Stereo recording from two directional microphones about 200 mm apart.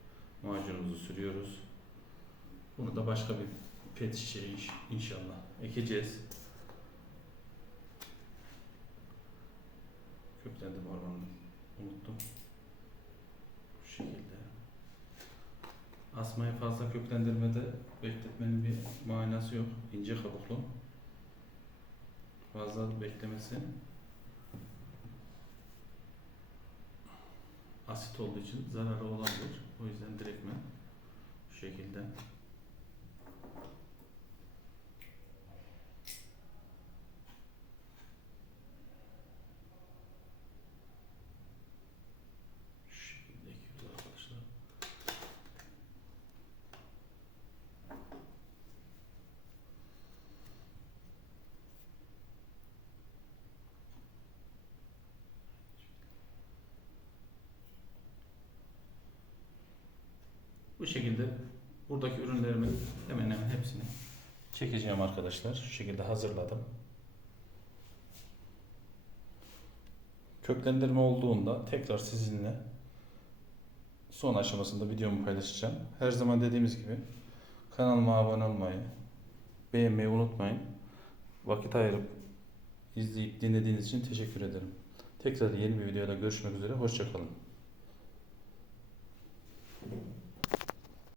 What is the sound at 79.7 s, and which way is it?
Speech, 15° right (ahead or behind).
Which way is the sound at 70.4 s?
25° right (ahead or behind).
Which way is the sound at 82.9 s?
20° right (ahead or behind).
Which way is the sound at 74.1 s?
25° right (ahead or behind).